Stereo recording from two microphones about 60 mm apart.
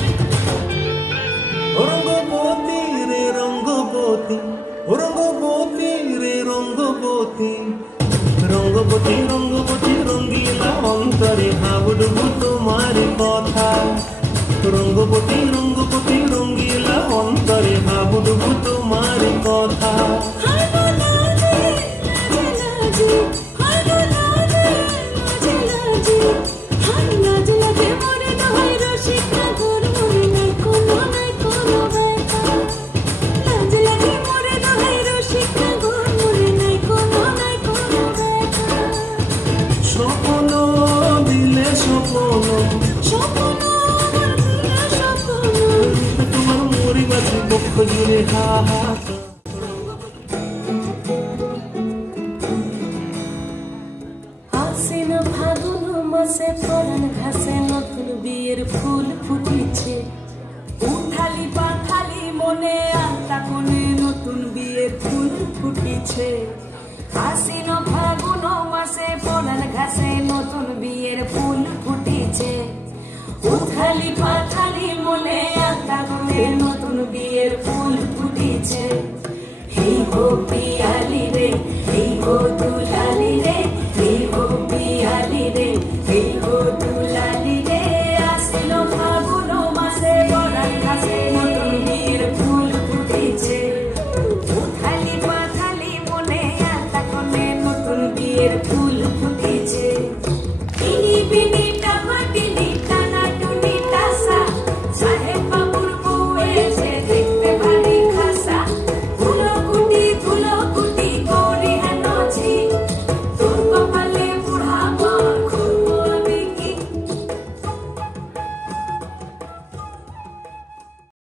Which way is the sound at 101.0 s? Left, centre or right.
Right.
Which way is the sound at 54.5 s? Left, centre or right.
Right.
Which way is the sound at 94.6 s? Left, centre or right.
Right.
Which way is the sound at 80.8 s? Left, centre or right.
Right.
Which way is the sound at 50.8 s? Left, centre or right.
Right.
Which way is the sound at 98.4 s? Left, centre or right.
Right.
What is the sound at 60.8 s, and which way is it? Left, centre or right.
Music, right.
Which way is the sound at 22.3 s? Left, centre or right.
Right.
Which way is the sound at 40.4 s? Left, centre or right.
Right.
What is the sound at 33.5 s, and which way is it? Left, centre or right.
Music, right.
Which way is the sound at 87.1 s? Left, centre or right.
Right.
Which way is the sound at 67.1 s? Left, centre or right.
Right.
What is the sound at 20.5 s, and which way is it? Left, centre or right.
Music, right.